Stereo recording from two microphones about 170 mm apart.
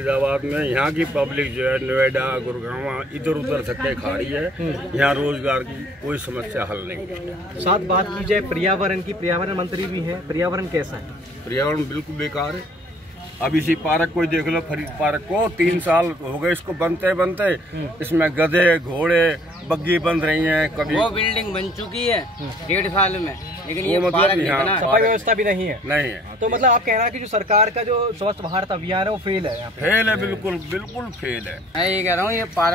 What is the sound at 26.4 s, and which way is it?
Speech, 50° right (ahead or behind).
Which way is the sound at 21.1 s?
30° left (ahead or behind).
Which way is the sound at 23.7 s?
10° left (ahead or behind).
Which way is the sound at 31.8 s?
10° right (ahead or behind).